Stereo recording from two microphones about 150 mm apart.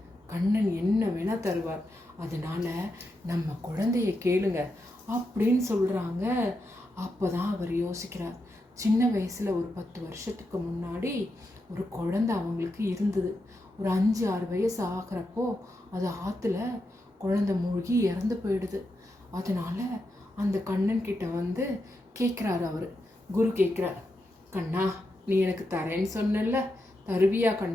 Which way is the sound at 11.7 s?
20° right (ahead or behind).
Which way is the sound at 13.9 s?
20° right (ahead or behind).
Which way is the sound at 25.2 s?
15° right (ahead or behind).